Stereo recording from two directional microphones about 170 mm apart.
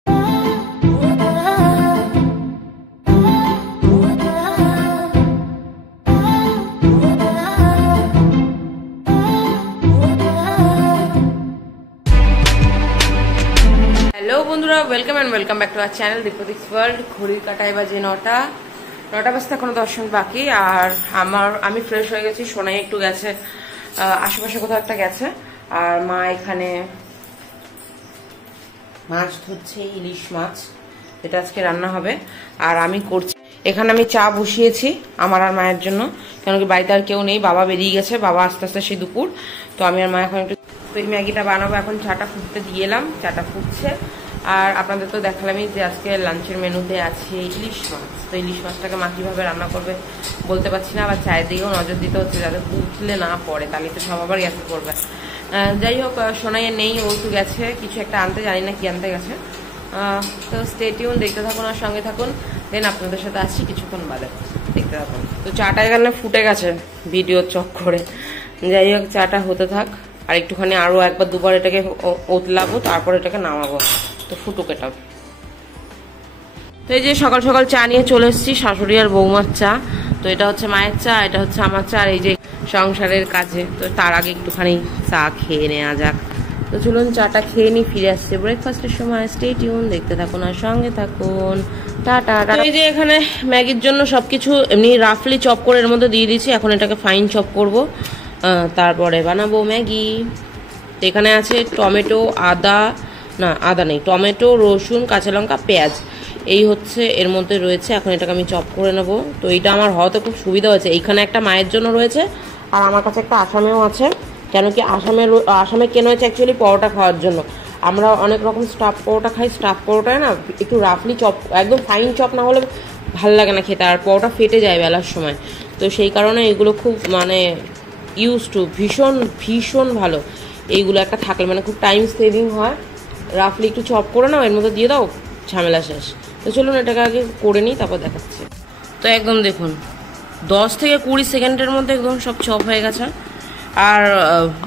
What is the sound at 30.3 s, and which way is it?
A woman's voice, 20° left (ahead or behind).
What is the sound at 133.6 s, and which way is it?
A man's voice, centre (ahead or behind).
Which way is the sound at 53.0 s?
5° right (ahead or behind).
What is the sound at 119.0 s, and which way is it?
Speech, 10° right (ahead or behind).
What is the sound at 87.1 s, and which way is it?
A woman's voice, 30° right (ahead or behind).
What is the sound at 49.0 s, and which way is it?
A woman's voice, 5° right (ahead or behind).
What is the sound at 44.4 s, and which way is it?
A woman's voice, 5° right (ahead or behind).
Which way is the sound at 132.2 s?
20° right (ahead or behind).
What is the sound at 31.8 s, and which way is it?
Speech, 5° right (ahead or behind).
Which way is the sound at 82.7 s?
Centre (ahead or behind).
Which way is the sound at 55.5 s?
5° right (ahead or behind).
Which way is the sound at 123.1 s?
Centre (ahead or behind).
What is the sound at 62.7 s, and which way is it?
Speech, 5° right (ahead or behind).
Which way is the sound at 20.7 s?
Centre (ahead or behind).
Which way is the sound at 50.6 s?
5° right (ahead or behind).